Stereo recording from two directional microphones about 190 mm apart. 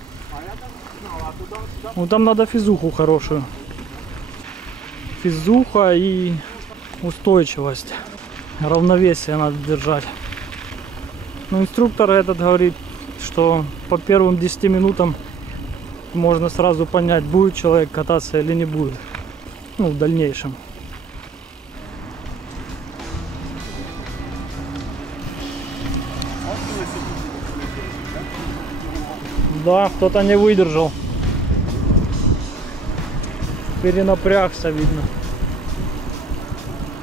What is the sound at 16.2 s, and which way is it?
Speech, 20° left (ahead or behind).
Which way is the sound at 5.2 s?
5° left (ahead or behind).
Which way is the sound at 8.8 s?
20° left (ahead or behind).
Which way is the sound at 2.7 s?
35° left (ahead or behind).